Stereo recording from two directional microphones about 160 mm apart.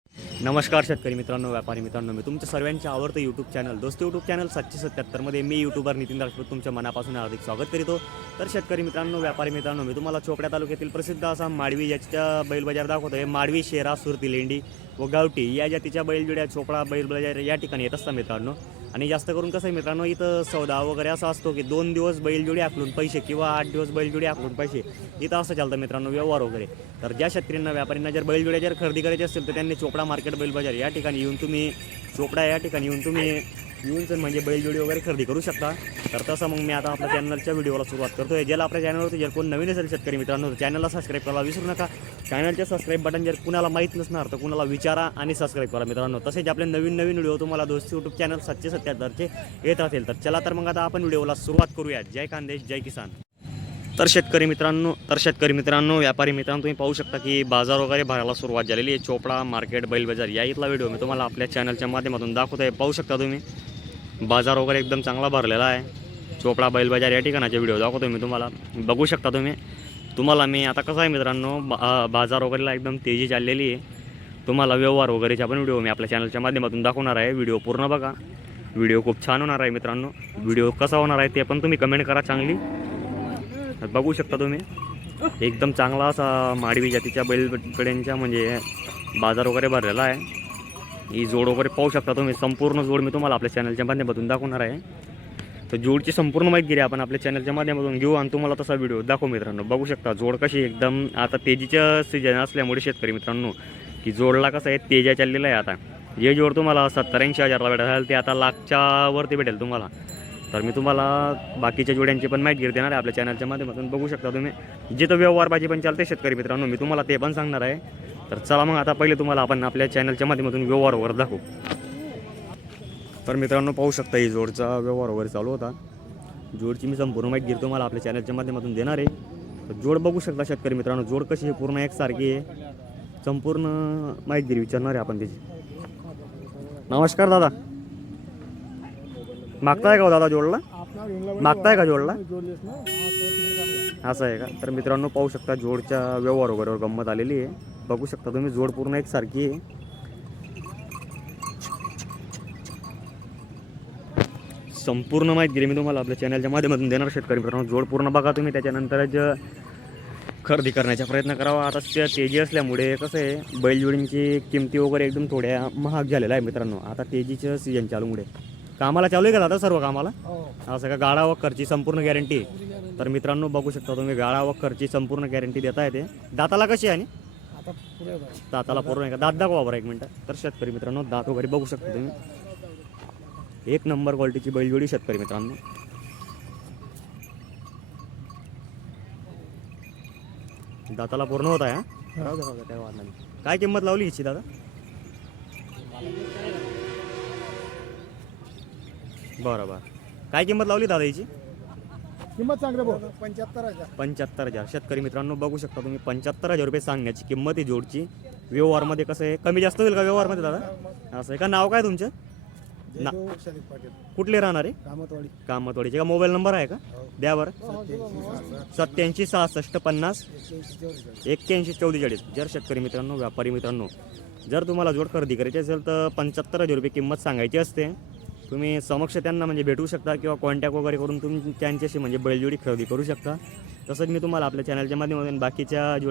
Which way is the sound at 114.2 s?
10° right (ahead or behind).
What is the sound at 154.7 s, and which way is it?
Speech, 5° left (ahead or behind).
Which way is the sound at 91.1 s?
10° right (ahead or behind).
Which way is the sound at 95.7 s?
5° right (ahead or behind).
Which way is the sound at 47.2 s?
10° right (ahead or behind).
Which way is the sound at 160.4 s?
10° left (ahead or behind).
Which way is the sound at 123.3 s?
Centre (ahead or behind).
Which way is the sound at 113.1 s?
25° right (ahead or behind).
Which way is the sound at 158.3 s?
5° left (ahead or behind).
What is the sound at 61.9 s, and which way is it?
Speech, 5° left (ahead or behind).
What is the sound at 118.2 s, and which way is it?
Speech, 20° right (ahead or behind).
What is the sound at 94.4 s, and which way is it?
Speech, 5° right (ahead or behind).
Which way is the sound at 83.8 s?
10° right (ahead or behind).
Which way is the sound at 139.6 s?
15° right (ahead or behind).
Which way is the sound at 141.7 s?
15° right (ahead or behind).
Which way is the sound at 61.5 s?
15° right (ahead or behind).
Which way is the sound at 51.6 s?
5° left (ahead or behind).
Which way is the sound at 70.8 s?
Centre (ahead or behind).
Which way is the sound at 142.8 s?
85° right.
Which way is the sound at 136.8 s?
25° right (ahead or behind).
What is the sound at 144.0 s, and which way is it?
Speech, 15° right (ahead or behind).